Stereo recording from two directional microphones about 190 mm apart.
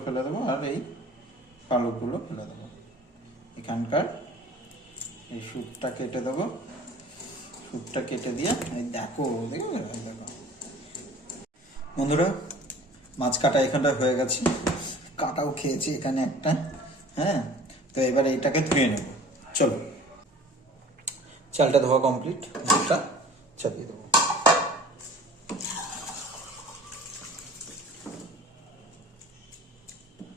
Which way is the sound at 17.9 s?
30° left (ahead or behind).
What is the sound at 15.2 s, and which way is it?
A woman's voice, 30° left (ahead or behind).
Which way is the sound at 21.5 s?
35° right (ahead or behind).